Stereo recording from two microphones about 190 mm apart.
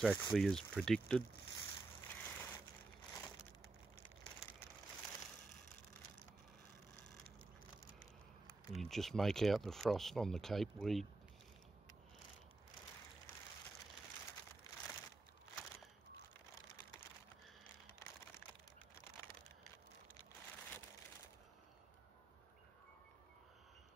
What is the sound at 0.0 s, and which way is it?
Speech, 5° left (ahead or behind).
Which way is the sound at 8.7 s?
Centre (ahead or behind).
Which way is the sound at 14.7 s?
20° left (ahead or behind).